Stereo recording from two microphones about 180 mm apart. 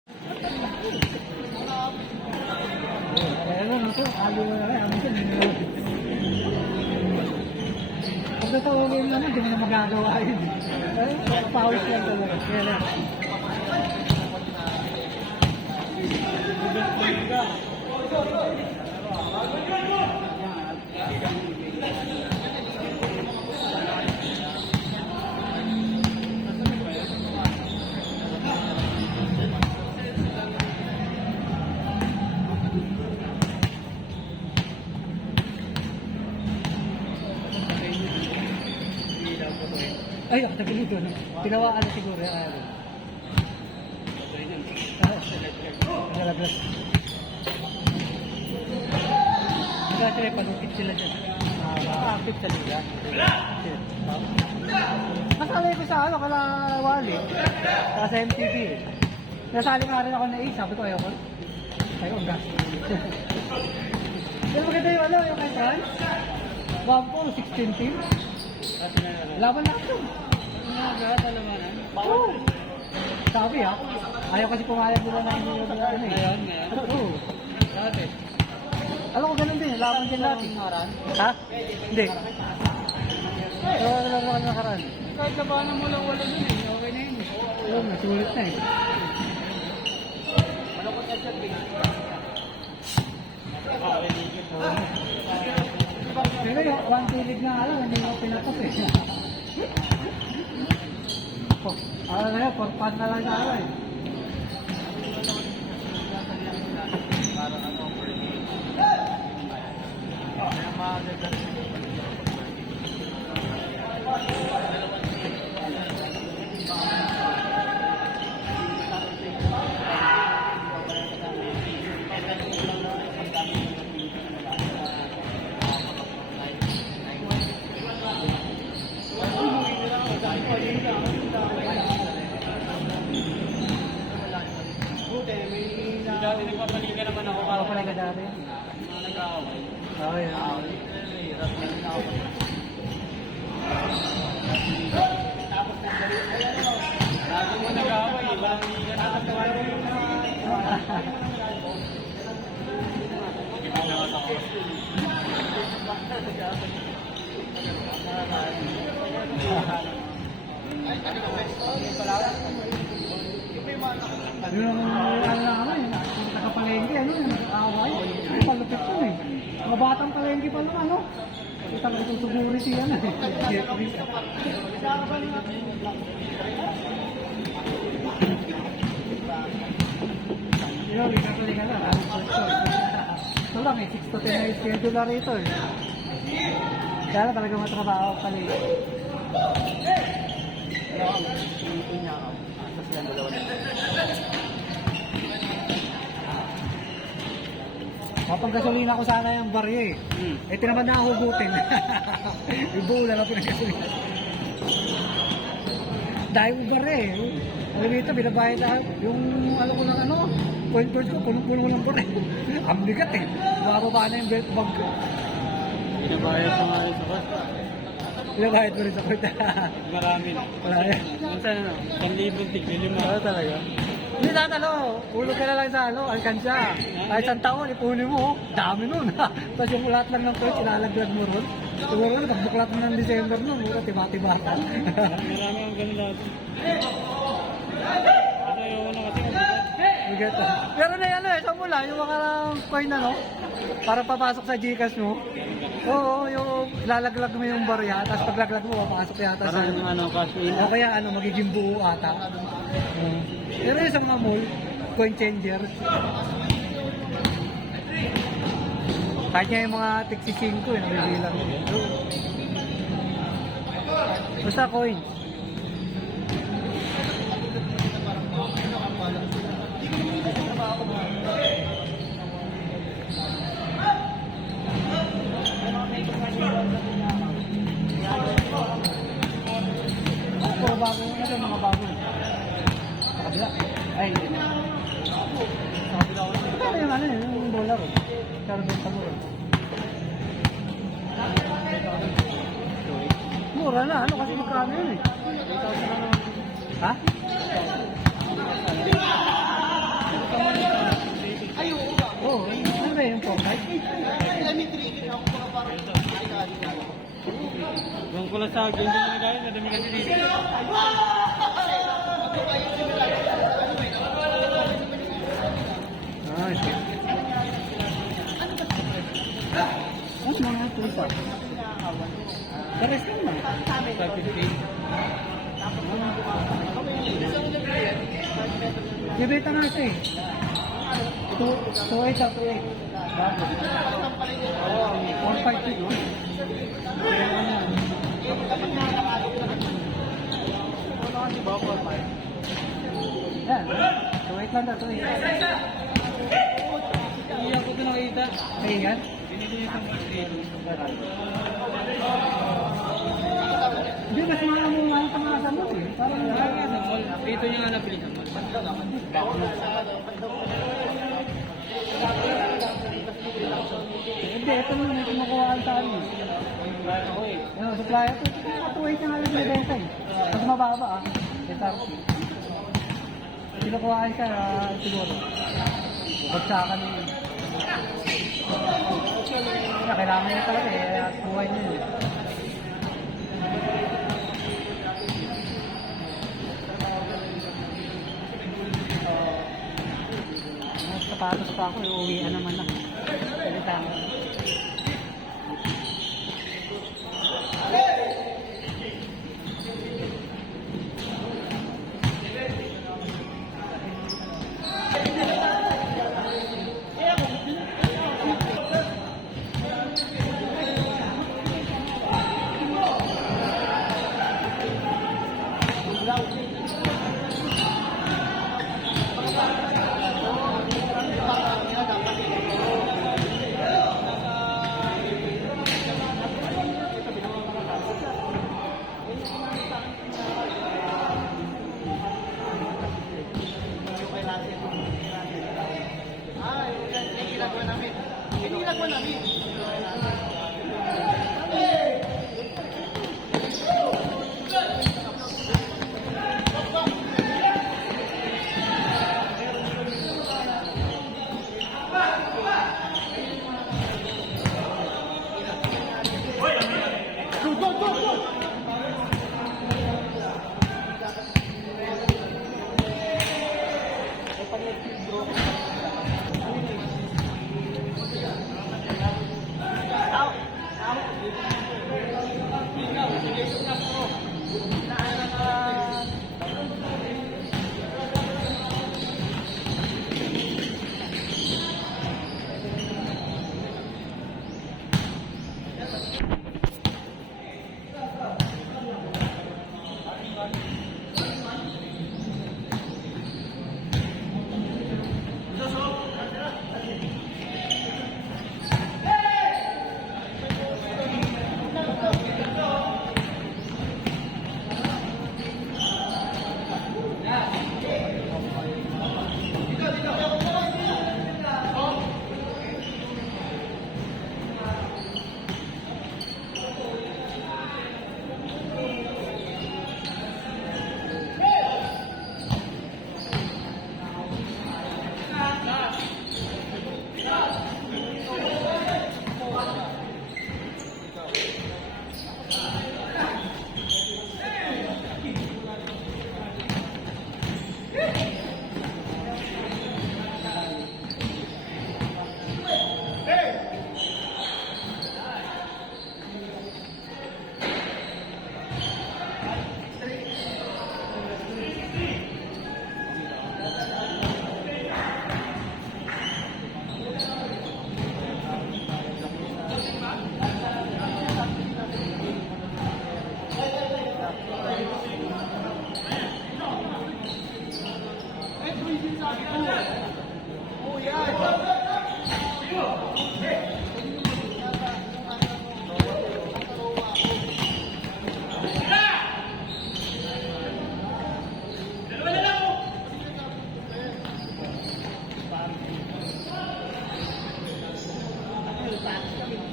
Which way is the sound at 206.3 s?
55° left (ahead or behind).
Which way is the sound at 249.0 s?
60° left (ahead or behind).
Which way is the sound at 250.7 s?
60° left (ahead or behind).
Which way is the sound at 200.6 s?
55° left (ahead or behind).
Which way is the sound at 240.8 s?
10° left (ahead or behind).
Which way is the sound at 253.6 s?
60° left (ahead or behind).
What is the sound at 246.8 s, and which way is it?
Speech, centre (ahead or behind).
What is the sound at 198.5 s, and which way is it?
A man's voice, 30° left (ahead or behind).